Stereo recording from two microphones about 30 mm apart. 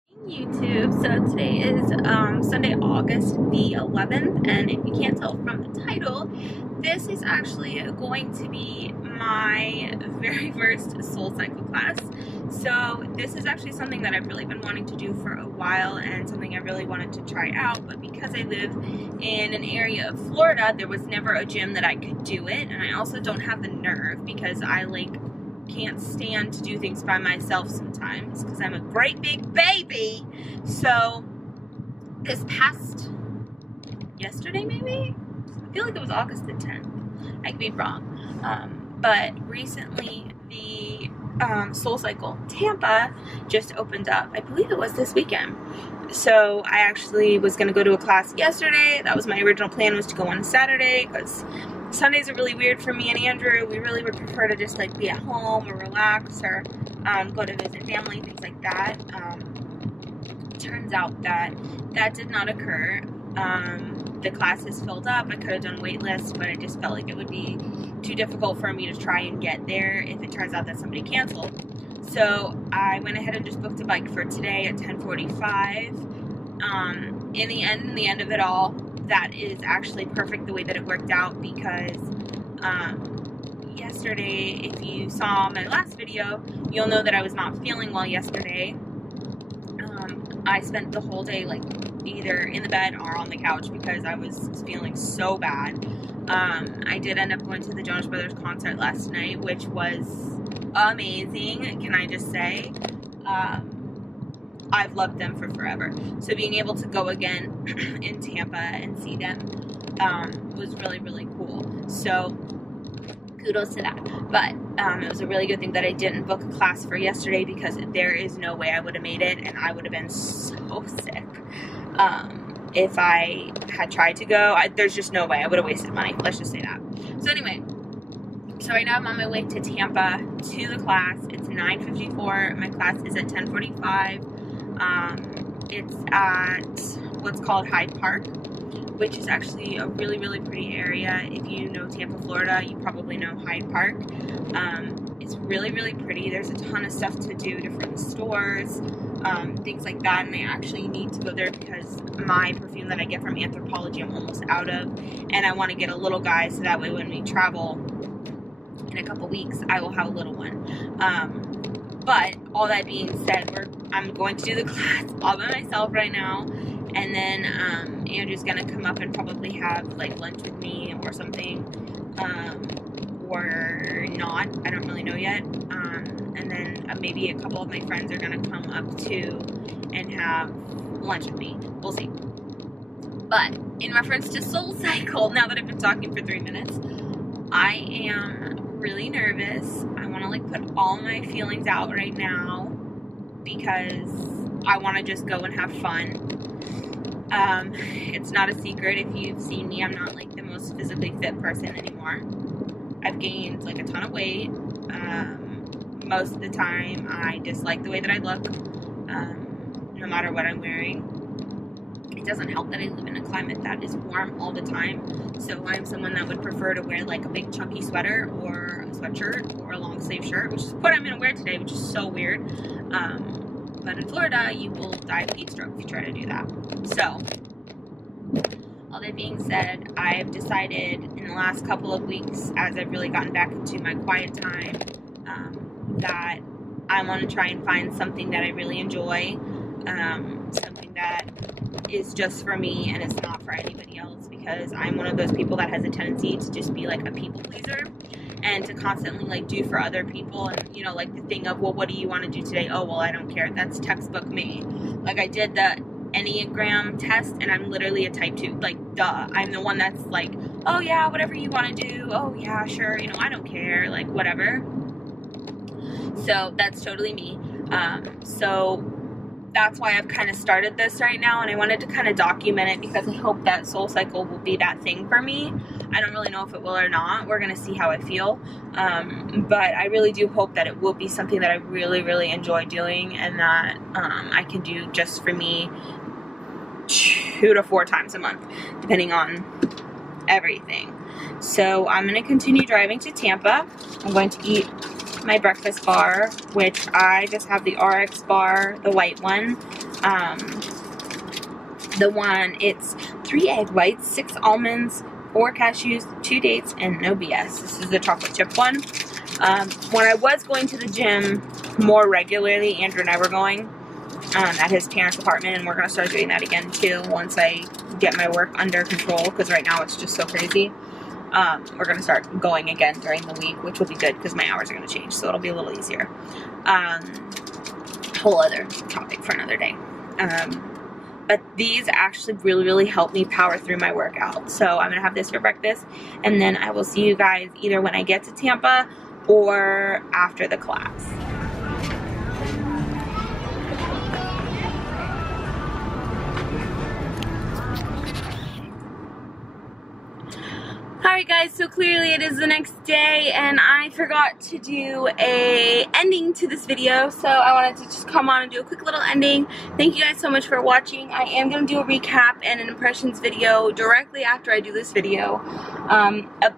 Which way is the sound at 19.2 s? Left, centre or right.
Centre.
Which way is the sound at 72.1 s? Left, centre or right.
Centre.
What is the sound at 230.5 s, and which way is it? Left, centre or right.
Speech, centre.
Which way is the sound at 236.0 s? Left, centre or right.
Right.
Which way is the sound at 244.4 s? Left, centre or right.
Centre.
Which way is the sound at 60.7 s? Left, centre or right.
Right.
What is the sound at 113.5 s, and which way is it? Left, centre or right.
Speech, right.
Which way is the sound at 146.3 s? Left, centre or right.
Right.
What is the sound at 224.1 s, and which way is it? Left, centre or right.
Speech, right.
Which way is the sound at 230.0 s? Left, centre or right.
Right.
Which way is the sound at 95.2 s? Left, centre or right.
Centre.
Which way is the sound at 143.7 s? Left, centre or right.
Right.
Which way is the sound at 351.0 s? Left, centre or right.
Centre.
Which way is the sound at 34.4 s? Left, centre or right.
Right.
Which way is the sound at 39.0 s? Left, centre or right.
Right.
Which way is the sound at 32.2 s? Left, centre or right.
Centre.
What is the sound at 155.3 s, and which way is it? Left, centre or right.
Speech, centre.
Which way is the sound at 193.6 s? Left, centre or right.
Right.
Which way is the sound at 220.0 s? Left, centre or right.
Right.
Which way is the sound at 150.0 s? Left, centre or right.
Centre.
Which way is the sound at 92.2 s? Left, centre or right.
Right.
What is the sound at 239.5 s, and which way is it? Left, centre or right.
Vehicle, centre.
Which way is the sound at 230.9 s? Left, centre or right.
Right.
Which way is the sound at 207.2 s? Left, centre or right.
Right.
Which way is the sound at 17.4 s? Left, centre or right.
Centre.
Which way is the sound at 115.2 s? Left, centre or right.
Right.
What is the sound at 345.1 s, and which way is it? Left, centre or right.
Music, centre.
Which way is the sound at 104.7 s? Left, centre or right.
Right.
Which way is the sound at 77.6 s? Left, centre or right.
Right.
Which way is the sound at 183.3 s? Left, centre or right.
Right.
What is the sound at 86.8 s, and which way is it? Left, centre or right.
Speech, centre.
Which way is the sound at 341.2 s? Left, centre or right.
Centre.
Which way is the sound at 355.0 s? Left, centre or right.
Centre.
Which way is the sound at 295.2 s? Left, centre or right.
Centre.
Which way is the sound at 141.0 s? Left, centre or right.
Right.